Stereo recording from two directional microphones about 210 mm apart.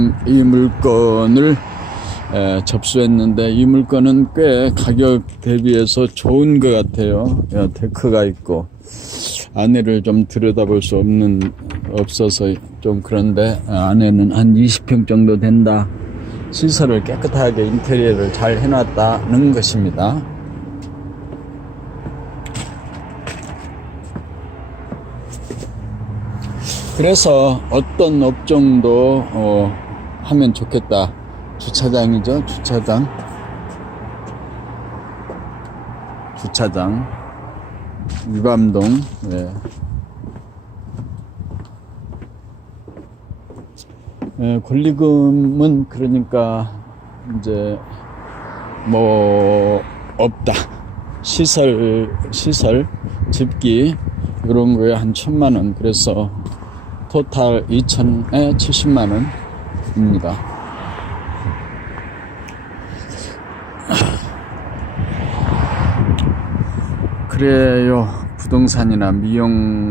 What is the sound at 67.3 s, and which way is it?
Speech, 10° right (ahead or behind).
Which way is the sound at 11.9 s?
25° right (ahead or behind).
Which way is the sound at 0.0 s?
20° right (ahead or behind).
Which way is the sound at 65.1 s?
30° right (ahead or behind).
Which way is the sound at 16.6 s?
15° right (ahead or behind).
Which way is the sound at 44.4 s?
30° right (ahead or behind).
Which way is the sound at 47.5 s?
20° right (ahead or behind).